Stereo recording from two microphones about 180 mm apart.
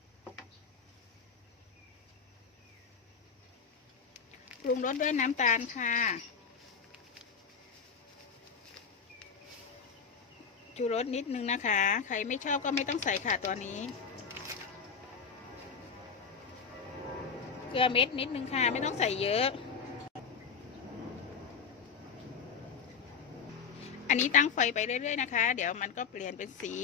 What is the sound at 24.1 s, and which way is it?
A woman's voice, 40° left (ahead or behind).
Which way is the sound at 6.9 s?
5° right (ahead or behind).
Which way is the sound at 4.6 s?
50° left (ahead or behind).